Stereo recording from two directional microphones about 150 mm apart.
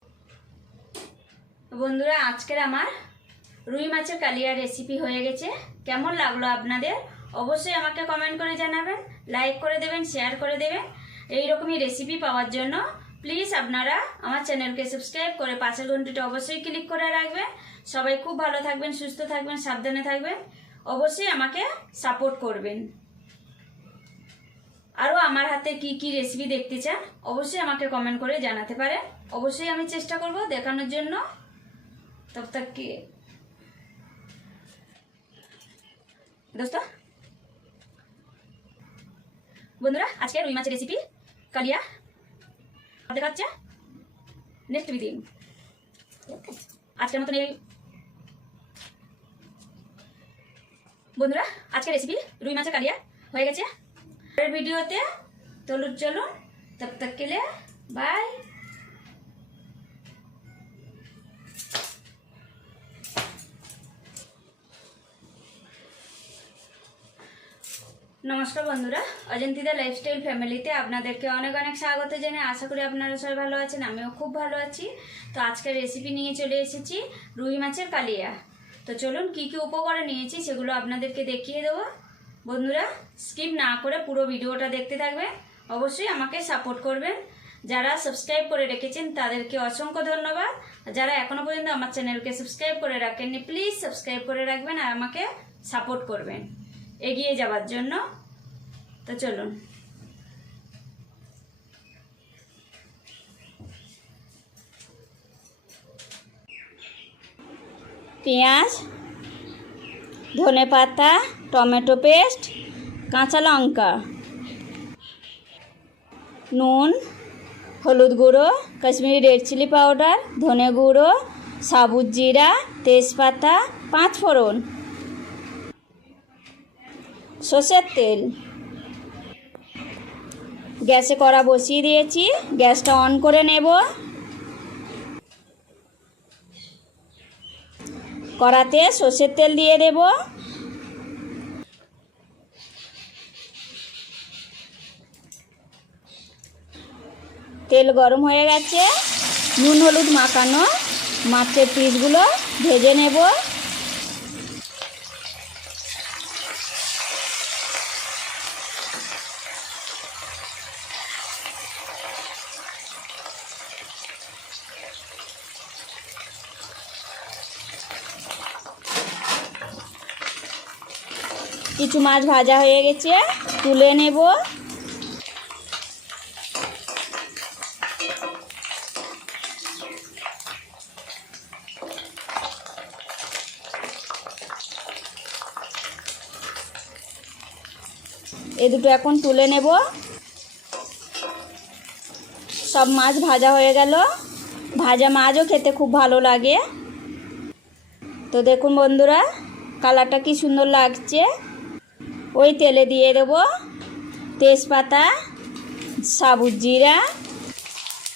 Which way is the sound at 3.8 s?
Centre (ahead or behind).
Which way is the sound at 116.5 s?
25° left (ahead or behind).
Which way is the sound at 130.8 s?
35° left (ahead or behind).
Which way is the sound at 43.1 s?
Centre (ahead or behind).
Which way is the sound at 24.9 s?
Centre (ahead or behind).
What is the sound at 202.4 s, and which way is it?
A woman's voice, 35° left (ahead or behind).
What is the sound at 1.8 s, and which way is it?
A woman's voice, centre (ahead or behind).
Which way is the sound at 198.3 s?
30° left (ahead or behind).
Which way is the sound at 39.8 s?
Centre (ahead or behind).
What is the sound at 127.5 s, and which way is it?
A woman's voice, 30° left (ahead or behind).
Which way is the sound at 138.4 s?
35° left (ahead or behind).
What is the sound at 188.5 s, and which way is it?
A woman's voice, 35° left (ahead or behind).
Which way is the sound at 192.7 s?
30° left (ahead or behind).